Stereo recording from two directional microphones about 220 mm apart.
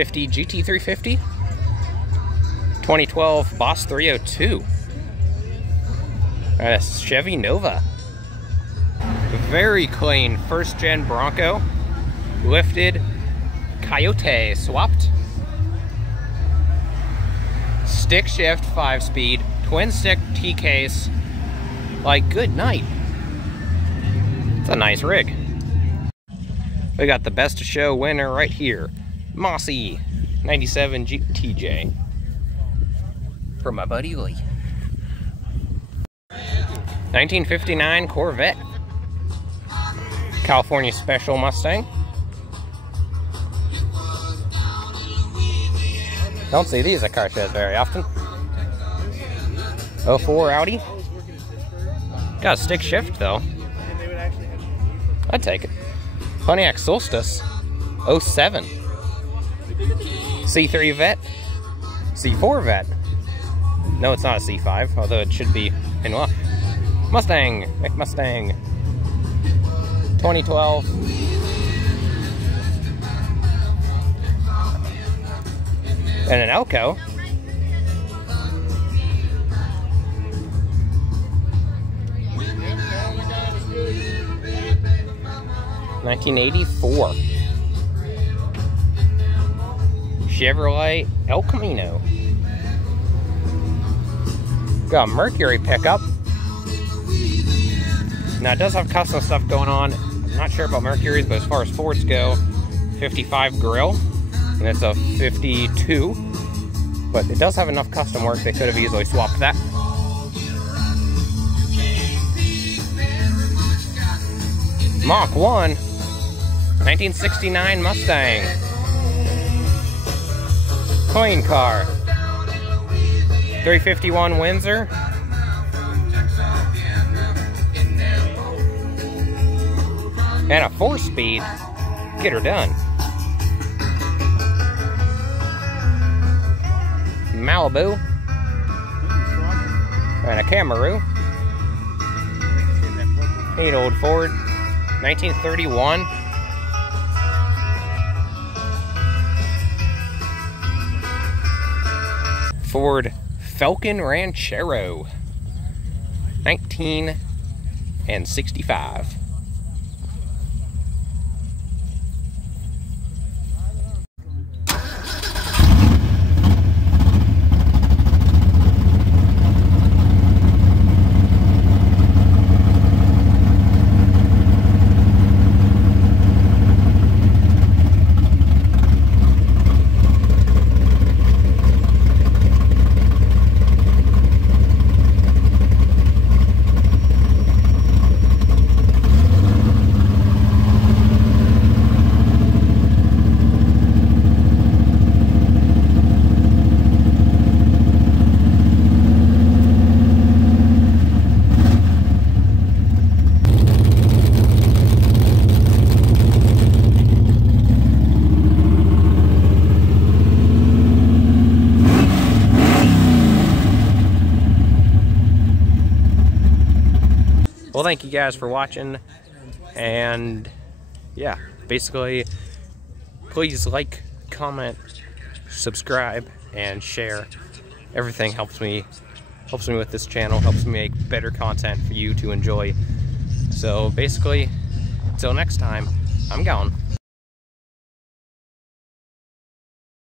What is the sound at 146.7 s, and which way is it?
Music, 25° right (ahead or behind).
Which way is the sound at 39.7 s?
20° left (ahead or behind).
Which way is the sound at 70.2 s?
20° right (ahead or behind).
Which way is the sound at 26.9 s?
Centre (ahead or behind).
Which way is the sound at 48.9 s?
45° left (ahead or behind).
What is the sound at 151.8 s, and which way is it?
Music, 50° left (ahead or behind).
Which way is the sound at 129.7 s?
25° right (ahead or behind).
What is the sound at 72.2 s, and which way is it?
Music, 50° left (ahead or behind).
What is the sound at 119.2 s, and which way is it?
Music, 30° left (ahead or behind).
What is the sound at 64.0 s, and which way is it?
Speech, 10° right (ahead or behind).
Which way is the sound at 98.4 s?
10° right (ahead or behind).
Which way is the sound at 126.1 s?
55° right (ahead or behind).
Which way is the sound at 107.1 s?
10° right (ahead or behind).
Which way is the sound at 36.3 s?
25° left (ahead or behind).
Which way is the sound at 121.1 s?
10° right (ahead or behind).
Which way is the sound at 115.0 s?
10° right (ahead or behind).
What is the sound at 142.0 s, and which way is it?
Music, 50° right (ahead or behind).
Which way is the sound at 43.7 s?
20° left (ahead or behind).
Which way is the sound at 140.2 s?
10° right (ahead or behind).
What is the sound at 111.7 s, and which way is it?
Music, 30° left (ahead or behind).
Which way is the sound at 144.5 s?
50° right (ahead or behind).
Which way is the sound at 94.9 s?
10° right (ahead or behind).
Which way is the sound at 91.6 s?
10° right (ahead or behind).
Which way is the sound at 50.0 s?
15° right (ahead or behind).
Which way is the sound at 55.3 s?
10° right (ahead or behind).